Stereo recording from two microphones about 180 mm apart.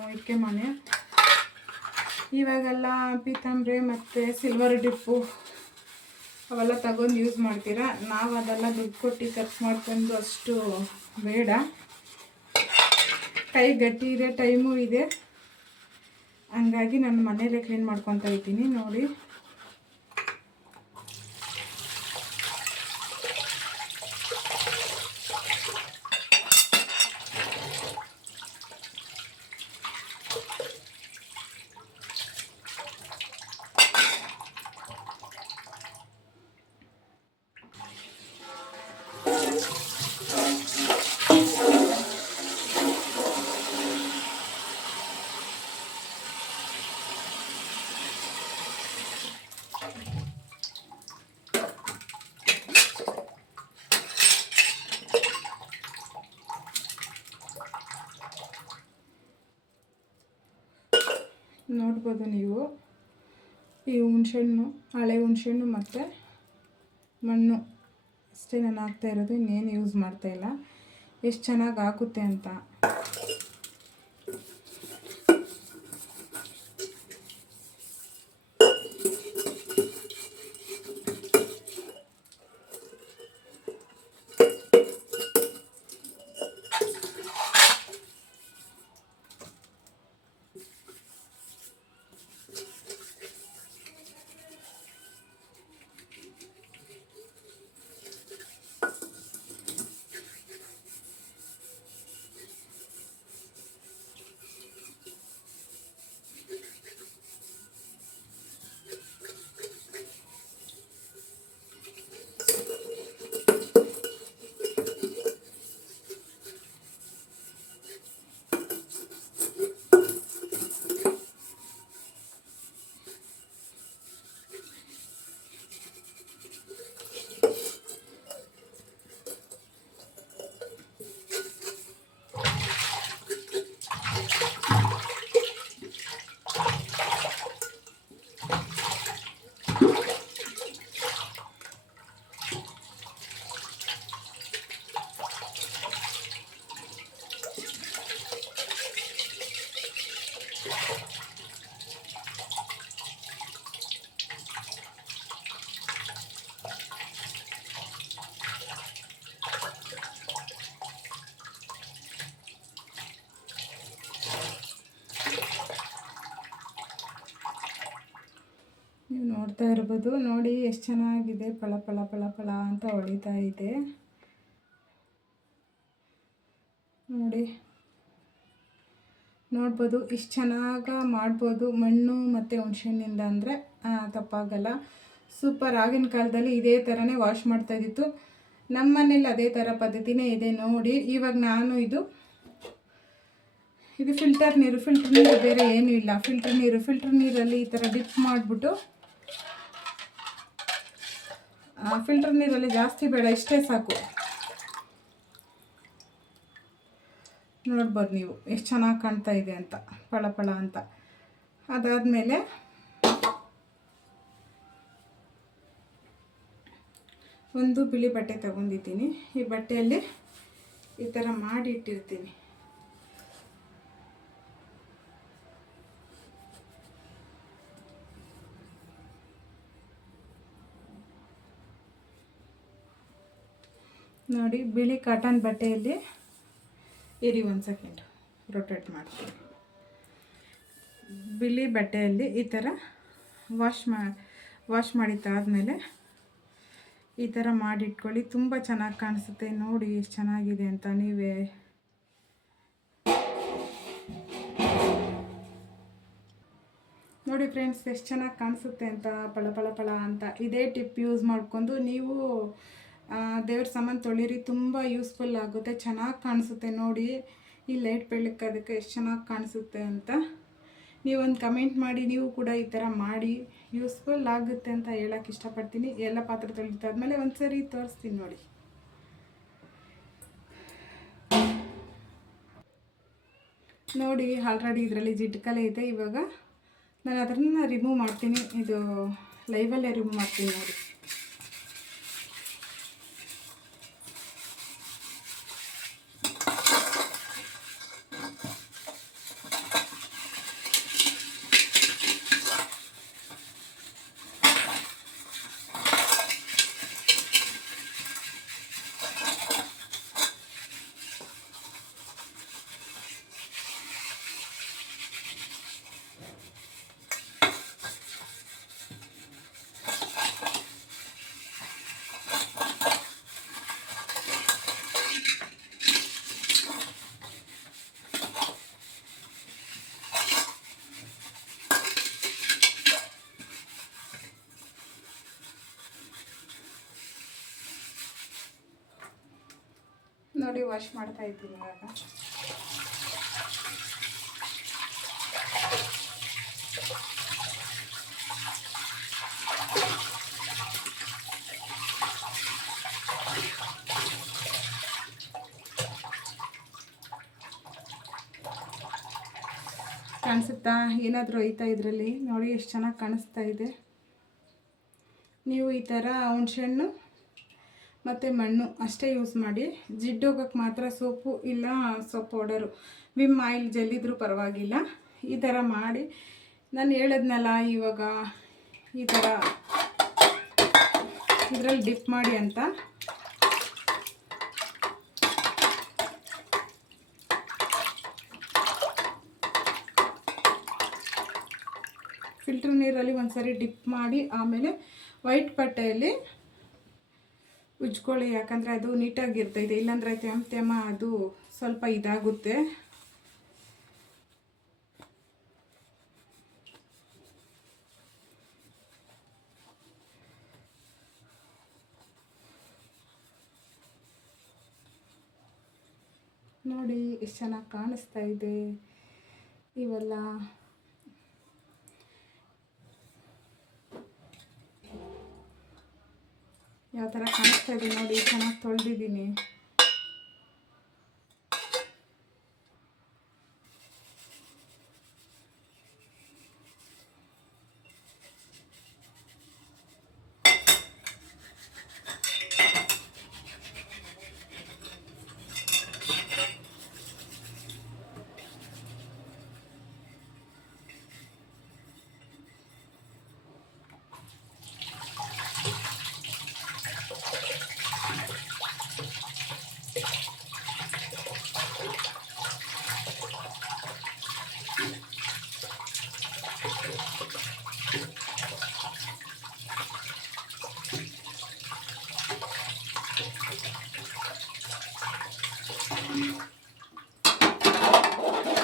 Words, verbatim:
ಇದಕ್ಕೆ ಮನೆ ಇವಾಗೆಲ್ಲ ಪೀತಾಂಬ್ರೆ ಮತ್ತು ಸಿಲ್ವರ್ ಡಿಪ್ಪು ಅವೆಲ್ಲ ತಗೊಂಡು ಯೂಸ್ ಮಾಡ್ತೀರಾ. ನಾವು ಅದೆಲ್ಲ ದುಡ್ಡು ಕೊಟ್ಟು ಖರ್ಚು ಮಾಡ್ಕೊಂಡು ಅಷ್ಟು ಬೇಡ. ಕೈ ಗಟ್ಟಿ ಇದೆ, ಟೈಮು ಇದೆ, ಹಂಗಾಗಿ ನಾನು ಮನೆಯಲ್ಲೇ ಕ್ಲೀನ್ ಮಾಡ್ಕೊತಾ ಇದ್ದೀನಿ. ನೋಡಿ ನೋಡ್ಬೋದು ನೀವು ಈ ಹುಣಸೆಹಣ್ಣು, ಹಳೆ ಹುಣಸೆಹಣ್ಣು ಮತ್ತು ಮಣ್ಣು ಅಷ್ಟೇ ನಾನು ಹಾಕ್ತಾ ಇರೋದು, ಇನ್ನೇನು ಯೂಸ್ ಮಾಡ್ತಾಯಿಲ್ಲ. ಎಷ್ಟು ಚೆನ್ನಾಗಿ ಹಾಕುತ್ತೆ ಅಂತ. ನೀವು ನೋಡ್ತಾ ಇರ್ಬೋದು. ನೋಡಿ ಎಷ್ಟು ಚೆನ್ನಾಗಿದೆ, ಪಳ ಪಳ ಪಳ ಪಳ ಅಂತ ಹೊಳಿತಾ ಇದೆ ನೋಡಿ. ನೋಡ್ಬೋದು ಇಷ್ಟು ಚೆನ್ನಾಗಿ ಮಾಡ್ಬೋದು ಮಣ್ಣು ಮತ್ತು ಹುಣಸೆಹಣ್ಣಿಂದ ಅಂದರೆ ತಪ್ಪಾಗಲ್ಲ. ಸೂಪರ್. ಆಗಿನ ಕಾಲದಲ್ಲಿ ಇದೇ ಥರನೇ ವಾಶ್ ಮಾಡ್ತಾಯಿದ್ದಿತ್ತು. ನಮ್ಮ ಮನೇಲಿ ಅದೇ ಥರ ಪದ್ಧತಿನೇ ಇದೆ ನೋಡಿ. ಇವಾಗ ನಾನು ಇದು ಇದು ಫಿಲ್ಟರ್ ನೀರು, ಫಿಲ್ಟರ್ ನೀರು ಬೇರೆ ಏನೂ ಇಲ್ಲ. ಫಿಲ್ಟರ್ ನೀರು ಫಿಲ್ಟರ್ ನೀರಲ್ಲಿ ಈ ಥರ ಡಿಪ್ ಮಾಡಿಬಿಟ್ಟು, ಫಿಲ್ಟರ್ ನೀರಲ್ಲಿ ಜಾಸ್ತಿ ಬೇಡ, ಇಷ್ಟೇ ಸಾಕು. ನೋಡ್ಬೋದು ನೀವು ಎಷ್ಟು ಚೆನ್ನಾಗಿ ಕಾಣ್ತಾ ಇದೆ ಅಂತ, ಪಳ ಪಳ ಅಂತ. ಅದಾದಮೇಲೆ ಒಂದು ಬಿಳಿ ಬಟ್ಟೆ ತಗೊಂಡಿದ್ದೀನಿ. ಈ ಬಟ್ಟೆಯಲ್ಲಿ ಈ ಥರ ಮಾಡಿ ಇಟ್ಟಿರ್ತೀನಿ. ನೋಡಿ ಬಿಳಿ ಕಾಟನ್ ಬಟ್ಟೆಯಲ್ಲಿ ಇರಿ ಒಂದು ಸೆಕೆಂಡ್ ರೊಟೇಟ್ ಮಾಡ್ತೀನಿ. ಬಿಳಿ ಬಟ್ಟೆಯಲ್ಲಿ ಈ ಥರ ವಾಶ್ ಮಾ ವಾಶ್ ಮಾಡಿದ್ದಾದಮೇಲೆ ಈ ಥರ ಮಾಡಿಟ್ಕೊಳ್ಳಿ. ತುಂಬ ಚೆನ್ನಾಗಿ ಕಾಣಿಸುತ್ತೆ. ನೋಡಿ ಎಷ್ಟು ಚೆನ್ನಾಗಿದೆ ಅಂತ ನೀವೇ ನೋಡಿ ಫ್ರೆಂಡ್ಸ್ ಎಷ್ಟು ಚೆನ್ನಾಗಿ ಕಾಣಿಸುತ್ತೆ ಅಂತ, ಪಳ ಪಳ ಪಳ ಅಂತ. ಇದೇ ಟಿಪ್ ಯೂಸ್ ಮಾಡ್ಕೊಂಡು ನೀವು ದೇವ್ರ ಸಾಮಾನು ತೊಳಿರಿ, ತುಂಬ ಯೂಸ್ಫುಲ್ ಆಗುತ್ತೆ, ಚೆನ್ನಾಗಿ ಕಾಣಿಸುತ್ತೆ. ನೋಡಿ ಈ ಲೈಟ್ ಬೆಳಕ್ಕೆ ಅದಕ್ಕೆ ಎಷ್ಟು ಚೆನ್ನಾಗಿ ಕಾಣಿಸುತ್ತೆ ಅಂತ. ನೀವೊಂದು ಕಮೆಂಟ್ ಮಾಡಿ, ನೀವು ಕೂಡ ಈ ಥರ ಮಾಡಿ, ಯೂಸ್ಫುಲ್ ಆಗುತ್ತೆ ಅಂತ ಹೇಳೋಕ್ಕೆ ಇಷ್ಟಪಡ್ತೀನಿ. ಎಲ್ಲ ಪಾತ್ರೆ ತೊಳಿತಾದ್ಮೇಲೆ ಒಂದು ಸರಿ ತೋರಿಸ್ತೀನಿ ನೋಡಿ. ನೋಡಿ ಆಲ್ರೆಡಿ ಇದರಲ್ಲಿ ಜಿಡ್ಕಲೆ ಇದೆ. ಇವಾಗ ನಾನು ಅದನ್ನು ರಿಮೂವ್ ಮಾಡ್ತೀನಿ, ಇದು ಲೈವಲ್ಲೇ ರಿಮೂವ್ ಮಾಡ್ತೀನಿ ನೋಡಿ. ನೋಡಿ ವಾಶ್ ಮಾಡ್ತಾ ಇದ್ದೀನಿ ಇವಾಗ. ಕಾಣಿಸುತ್ತಾ? ಏನಾದರೂ ಐತಾ ಇದರಲ್ಲಿ? ನೋಡಿ ಎಷ್ಟು ಚೆನ್ನಾಗಿ ಕಾಣಿಸ್ತಾ ಇದೆ. ನೀವು ಈ ಥರ ಹುಣಸೆಹಣ್ಣು ಮತ್ತು ಮಣ್ಣು ಅಷ್ಟೇ ಯೂಸ್ ಮಾಡಿ. ಜಿಡ್ಡೋಗಕ್ಕೆ ಮಾತ್ರ ಸೋಪು ಇಲ್ಲ ಸೋಪ್ ಪೌಡರು, ವಿಮ್ ಆಯಿಲ್ ಜೆಲ್ಲಿದ್ರೂ ಪರವಾಗಿಲ್ಲ. ಈ ಥರ ಮಾಡಿ, ನಾನು ಹೇಳಿದ್ನಲ್ಲ ಇವಾಗ ಈ ಥರ ಇದರಲ್ಲಿ ಡಿಪ್ ಮಾಡಿ ಅಂತ. ಫಿಲ್ಟರ್ ನೀರಲ್ಲಿ ಒಂದು ಸರಿ ಡಿಪ್ ಮಾಡಿ ಆಮೇಲೆ ವೈಟ್ ಬಟ್ಟೆಯಲ್ಲಿ ಉಜ್ಕೊಳ್ಳಿ, ಯಾಕಂದರೆ ಅದು ನೀಟಾಗಿರ್ತೈತೆ. ಇಲ್ಲಾಂದರೆ ತೆಮ ತೆಮ ಅದು ಸ್ವಲ್ಪ ಇದಾಗುತ್ತೆ. ನೋಡಿ ಎಷ್ಟು ಚೆನ್ನಾಗಿ ಕಾಣಿಸ್ತಾ ಇದೆ ಇವೆಲ್ಲ. ಯಾವ ಥರ ಕಾಣಿಸ್ತಾ ಇದೆ ನೋಡಿ, ಚೆನ್ನಾಗಿ ತೊಳೆದಿದ್ದೀನಿ.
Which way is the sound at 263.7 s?
5° right (ahead or behind).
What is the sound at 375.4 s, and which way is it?
A woman's voice, 10° right (ahead or behind).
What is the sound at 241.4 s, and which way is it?
Speech, 5° left (ahead or behind).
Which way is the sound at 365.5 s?
20° right (ahead or behind).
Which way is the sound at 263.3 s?
5° right (ahead or behind).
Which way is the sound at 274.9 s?
5° right (ahead or behind).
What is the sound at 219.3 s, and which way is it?
Speech, 20° right (ahead or behind).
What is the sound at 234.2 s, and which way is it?
Speech, 15° right (ahead or behind).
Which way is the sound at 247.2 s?
5° left (ahead or behind).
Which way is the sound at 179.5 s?
15° right (ahead or behind).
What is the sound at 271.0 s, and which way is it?
Speech, centre (ahead or behind).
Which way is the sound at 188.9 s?
15° right (ahead or behind).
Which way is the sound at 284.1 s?
10° right (ahead or behind).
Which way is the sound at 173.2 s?
10° right (ahead or behind).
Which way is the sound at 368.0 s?
15° right (ahead or behind).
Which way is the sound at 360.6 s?
15° right (ahead or behind).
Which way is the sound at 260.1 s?
10° right (ahead or behind).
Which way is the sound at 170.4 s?
45° right (ahead or behind).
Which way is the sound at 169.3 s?
15° right (ahead or behind).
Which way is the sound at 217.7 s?
20° right (ahead or behind).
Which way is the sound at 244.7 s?
10° left (ahead or behind).